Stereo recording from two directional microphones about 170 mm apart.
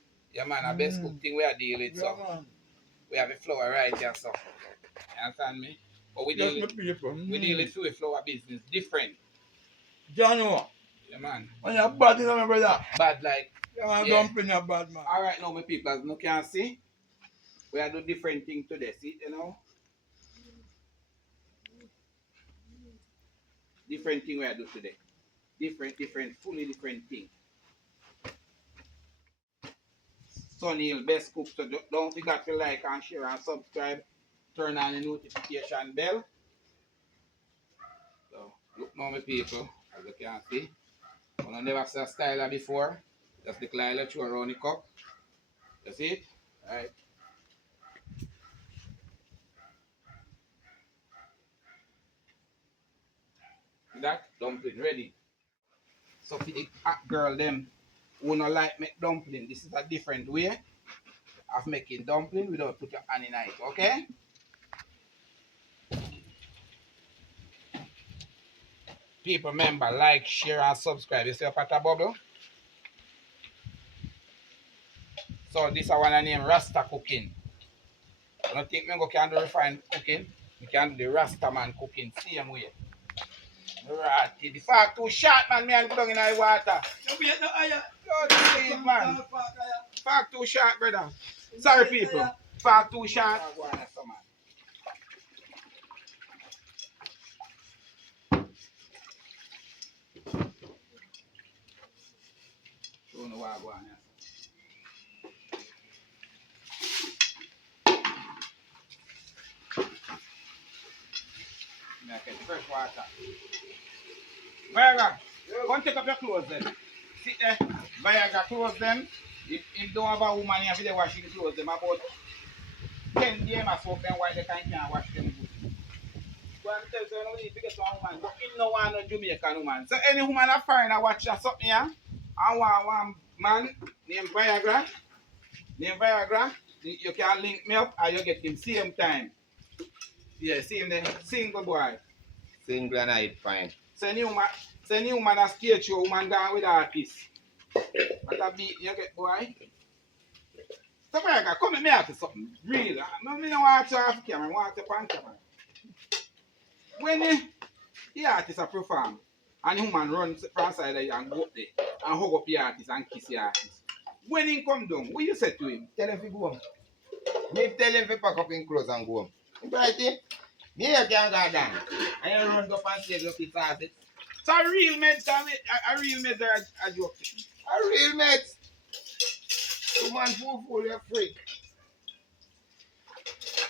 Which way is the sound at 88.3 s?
10° right (ahead or behind).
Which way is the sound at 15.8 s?
20° right (ahead or behind).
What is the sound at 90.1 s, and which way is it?
A woman's voice, 25° right (ahead or behind).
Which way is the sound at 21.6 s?
10° left (ahead or behind).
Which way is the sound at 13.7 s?
35° right (ahead or behind).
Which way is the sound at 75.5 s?
40° right (ahead or behind).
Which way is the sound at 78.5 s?
30° right (ahead or behind).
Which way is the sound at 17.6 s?
10° left (ahead or behind).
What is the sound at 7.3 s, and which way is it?
Speech, 25° right (ahead or behind).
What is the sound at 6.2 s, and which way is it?
A man's voice, 35° right (ahead or behind).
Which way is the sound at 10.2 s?
45° right (ahead or behind).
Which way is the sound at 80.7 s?
35° right (ahead or behind).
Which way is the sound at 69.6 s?
40° right (ahead or behind).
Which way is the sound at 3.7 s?
20° right (ahead or behind).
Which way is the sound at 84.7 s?
25° right (ahead or behind).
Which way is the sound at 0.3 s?
25° right (ahead or behind).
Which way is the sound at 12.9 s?
20° right (ahead or behind).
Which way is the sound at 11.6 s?
40° right (ahead or behind).